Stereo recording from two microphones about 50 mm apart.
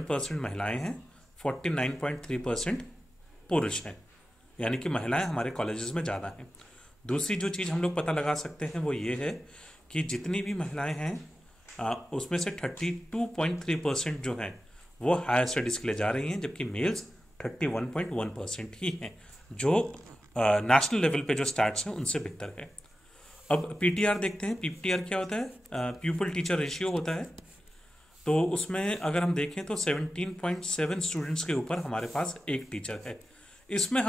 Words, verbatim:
Percent महिलाएं हैं, उनचास पॉइंट तीन परसेंट पुरुष हैं, यानी कि महिलाएं हमारे कॉलेजेस में ज़्यादा हैं। दूसरी जो चीज़ हम लोग पता लगा सकते हैं वो ये है कि जितनी भी महिलाएं हैं आ, उसमें से बत्तीस पॉइंट तीन परसेंट जो हैं वो हायर स्टडीज़ के लिए जा रही हैं, जबकि मेल्स इकतीस पॉइंट एक परसेंट ही हैं, जो नेशनल लेवल पे जो स्टैट्स हैं उनसे बेहतर है। अब पीटीआर देखते हैं। पीटीआर क्या होता है? प्यूपल टीचर रेशियो होता है। तो उसमें अगर हम देखें तो सत्रह पॉइंट सात स्टूडेंट्स के ऊपर हमारे पास एक टीचर है। इसमें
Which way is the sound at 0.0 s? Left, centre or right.
Centre.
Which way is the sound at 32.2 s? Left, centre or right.
Centre.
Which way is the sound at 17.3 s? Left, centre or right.
Centre.